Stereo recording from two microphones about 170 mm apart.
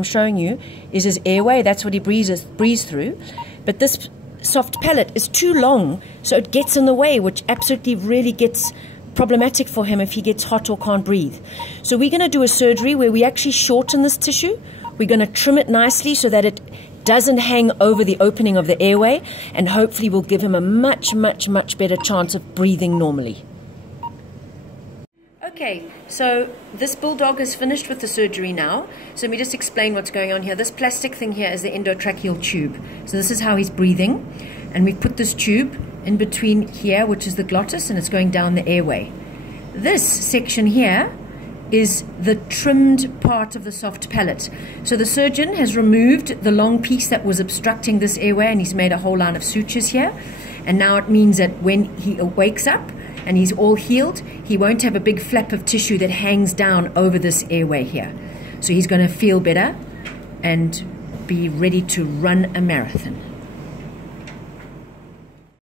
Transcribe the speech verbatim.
I'm showing you is his airway. That's what he breathes, breathes through. But this soft palate is too long, so it gets in the way, which absolutely really gets problematic for him if he gets hot or can't breathe. So we're going to do a surgery where we actually shorten this tissue. We're going to trim it nicely so that it doesn't hang over the opening of the airway, and hopefully will give him a much, much, much better chance of breathing normally. Okay, so this bulldog is finished with the surgery now. So let me just explain what's going on here. This plastic thing here is the endotracheal tube. So this is how he's breathing. And we've put this tube in between here, which is the glottis, and it's going down the airway. This section here is the trimmed part of the soft palate. So the surgeon has removed the long piece that was obstructing this airway, and he's made a whole line of sutures here. And now it means that when he wakes up and he's all healed, he won't have a big flap of tissue that hangs down over this airway here. So he's going to feel better and be ready to run a marathon.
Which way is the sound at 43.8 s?
60° left (ahead or behind).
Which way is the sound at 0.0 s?
30° left (ahead or behind).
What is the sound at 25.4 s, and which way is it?
A woman's voice, 50° left (ahead or behind).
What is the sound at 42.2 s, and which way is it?
A woman's voice, 60° left (ahead or behind).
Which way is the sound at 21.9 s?
30° left (ahead or behind).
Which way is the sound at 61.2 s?
65° left (ahead or behind).